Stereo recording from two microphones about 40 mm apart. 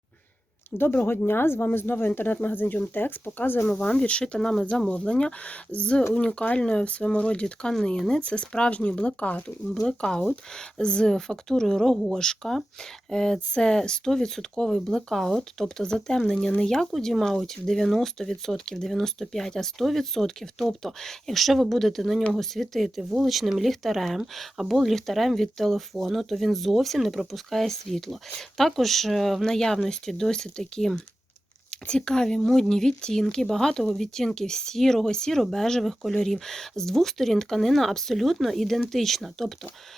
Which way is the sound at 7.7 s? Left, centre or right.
Centre.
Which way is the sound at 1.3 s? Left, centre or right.
Left.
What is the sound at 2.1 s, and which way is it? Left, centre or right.
Speech, left.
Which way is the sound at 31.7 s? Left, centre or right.
Left.